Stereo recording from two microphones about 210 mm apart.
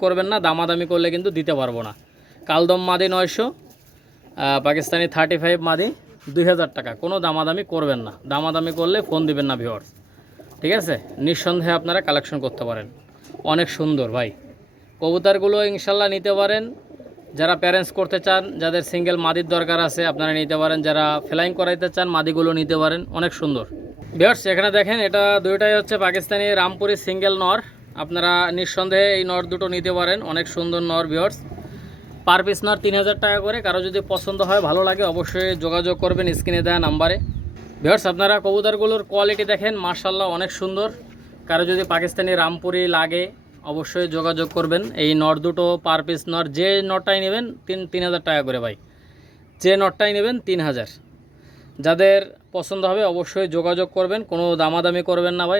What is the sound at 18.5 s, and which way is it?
Speech, centre (ahead or behind).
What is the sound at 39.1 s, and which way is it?
Speech, centre (ahead or behind).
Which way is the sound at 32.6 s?
25° left (ahead or behind).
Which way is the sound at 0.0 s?
Centre (ahead or behind).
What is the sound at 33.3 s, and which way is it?
Speech, 10° left (ahead or behind).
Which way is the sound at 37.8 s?
Centre (ahead or behind).